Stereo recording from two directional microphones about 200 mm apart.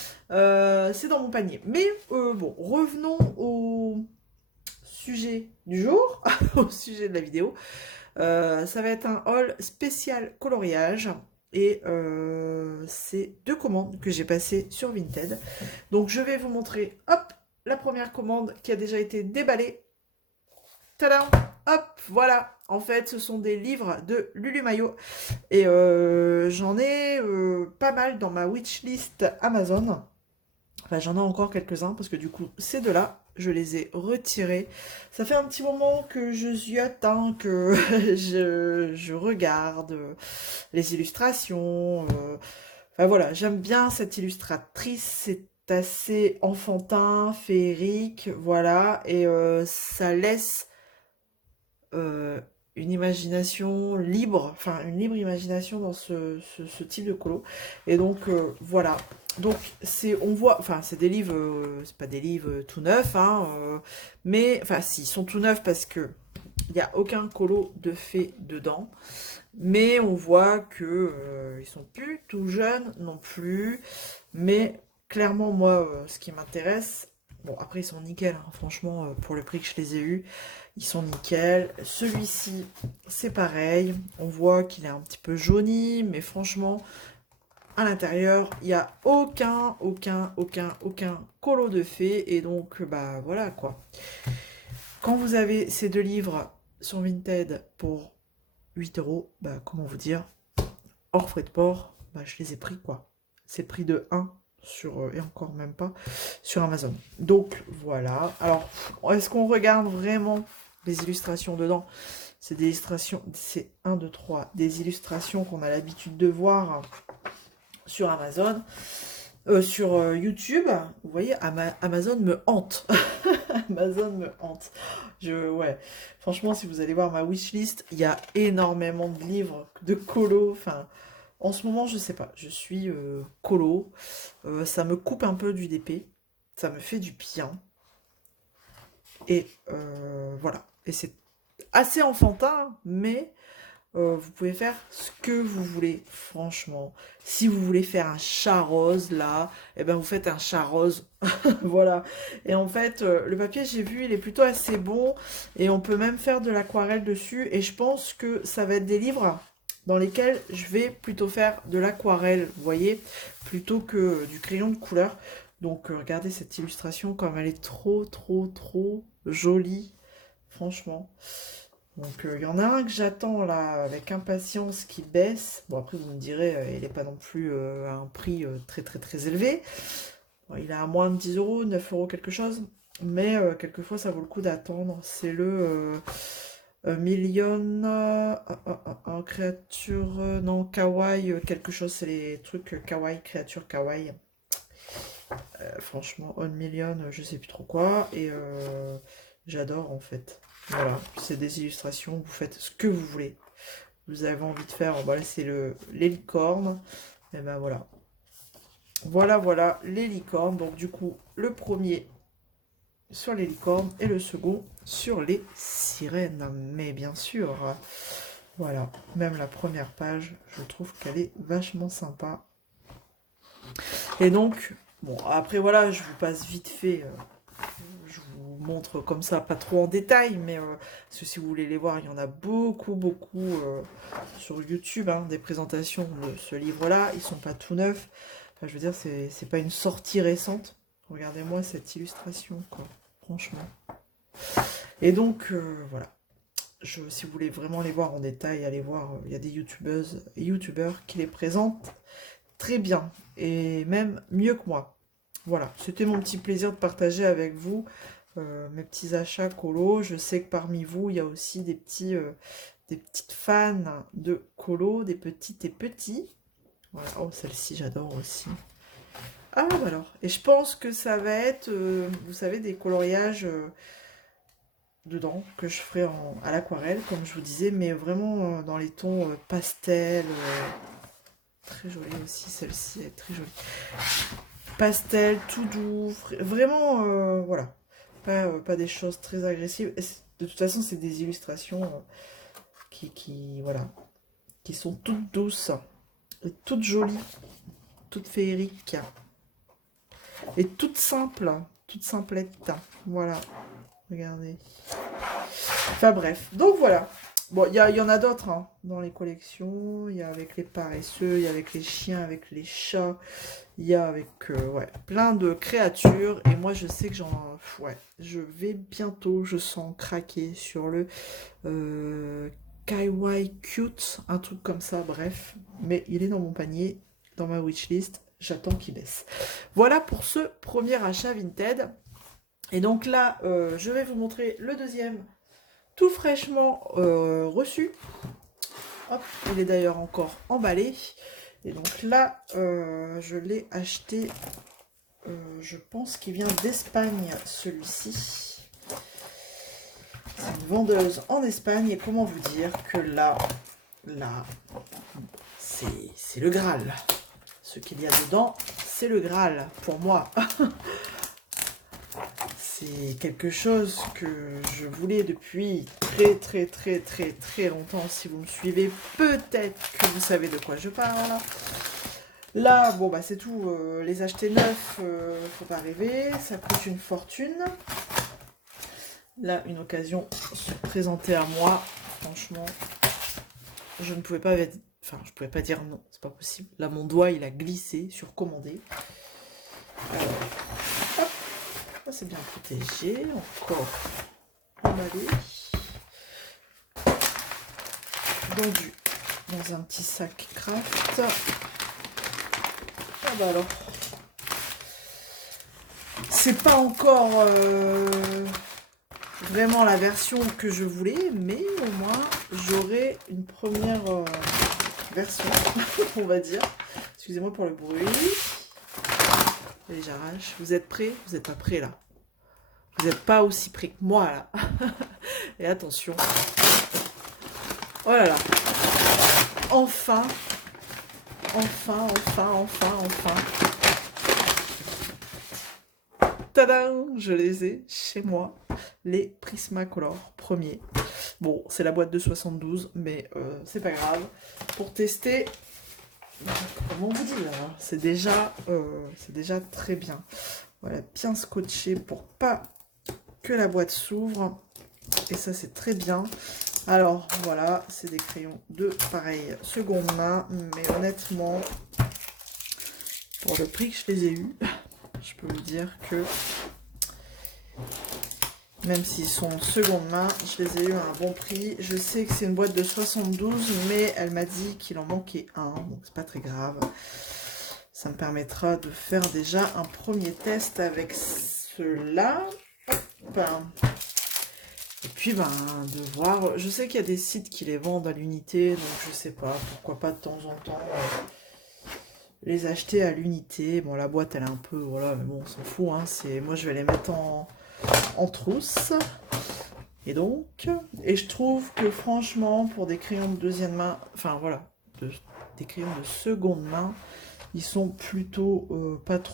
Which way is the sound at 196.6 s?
45° right (ahead or behind).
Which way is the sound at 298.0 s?
50° right (ahead or behind).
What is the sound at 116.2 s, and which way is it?
Speech, 40° right (ahead or behind).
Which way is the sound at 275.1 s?
45° right (ahead or behind).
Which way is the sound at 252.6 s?
45° right (ahead or behind).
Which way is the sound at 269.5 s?
50° right (ahead or behind).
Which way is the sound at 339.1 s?
50° right (ahead or behind).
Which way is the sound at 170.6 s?
35° right (ahead or behind).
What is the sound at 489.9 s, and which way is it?
Speech, 45° right (ahead or behind).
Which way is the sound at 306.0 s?
45° right (ahead or behind).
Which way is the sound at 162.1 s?
50° right (ahead or behind).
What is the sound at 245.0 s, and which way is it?
Speech, 45° right (ahead or behind).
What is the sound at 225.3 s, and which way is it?
Speech, 45° right (ahead or behind).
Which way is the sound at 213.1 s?
45° right (ahead or behind).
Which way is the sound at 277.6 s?
45° right (ahead or behind).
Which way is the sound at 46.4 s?
40° right (ahead or behind).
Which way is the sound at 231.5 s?
45° right (ahead or behind).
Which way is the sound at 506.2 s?
45° right (ahead or behind).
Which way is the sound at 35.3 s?
40° right (ahead or behind).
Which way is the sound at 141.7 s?
50° right (ahead or behind).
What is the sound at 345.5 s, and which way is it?
Speech, 40° right (ahead or behind).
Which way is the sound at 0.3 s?
50° right (ahead or behind).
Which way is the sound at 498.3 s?
50° right (ahead or behind).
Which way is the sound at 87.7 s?
50° right (ahead or behind).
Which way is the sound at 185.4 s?
50° right (ahead or behind).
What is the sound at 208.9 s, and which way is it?
Speech, 50° right (ahead or behind).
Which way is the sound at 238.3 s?
45° right (ahead or behind).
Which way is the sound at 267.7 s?
50° right (ahead or behind).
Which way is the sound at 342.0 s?
45° right (ahead or behind).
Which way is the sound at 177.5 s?
50° right (ahead or behind).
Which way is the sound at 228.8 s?
50° right (ahead or behind).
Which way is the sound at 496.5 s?
50° right (ahead or behind).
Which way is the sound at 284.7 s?
50° right (ahead or behind).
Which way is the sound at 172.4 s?
45° right (ahead or behind).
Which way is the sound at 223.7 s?
50° right (ahead or behind).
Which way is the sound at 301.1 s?
45° right (ahead or behind).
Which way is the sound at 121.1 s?
45° right (ahead or behind).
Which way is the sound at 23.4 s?
50° right (ahead or behind).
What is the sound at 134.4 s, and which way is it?
Speech, 50° right (ahead or behind).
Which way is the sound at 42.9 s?
45° right (ahead or behind).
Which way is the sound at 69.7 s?
50° right (ahead or behind).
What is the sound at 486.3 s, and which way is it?
Speech, 50° right (ahead or behind).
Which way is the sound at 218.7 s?
45° right (ahead or behind).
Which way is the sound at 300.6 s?
50° right (ahead or behind).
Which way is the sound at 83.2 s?
50° right (ahead or behind).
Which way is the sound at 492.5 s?
45° right (ahead or behind).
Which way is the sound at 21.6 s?
50° right (ahead or behind).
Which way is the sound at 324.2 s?
50° right (ahead or behind).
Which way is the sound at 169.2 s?
50° right (ahead or behind).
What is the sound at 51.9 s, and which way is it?
Speech, 50° right (ahead or behind).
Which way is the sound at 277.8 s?
45° right (ahead or behind).